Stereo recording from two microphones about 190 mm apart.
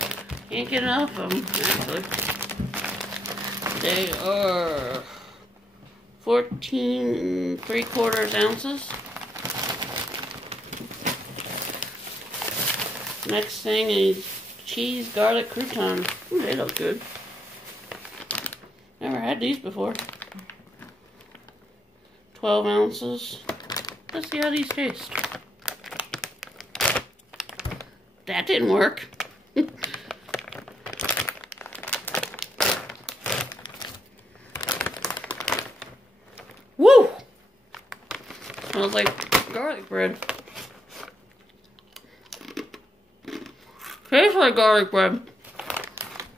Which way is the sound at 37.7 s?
Centre (ahead or behind).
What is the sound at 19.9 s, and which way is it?
Crumpling, 10° left (ahead or behind).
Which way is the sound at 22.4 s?
Centre (ahead or behind).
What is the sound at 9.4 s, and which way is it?
Crumpling, 20° right (ahead or behind).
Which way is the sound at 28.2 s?
Centre (ahead or behind).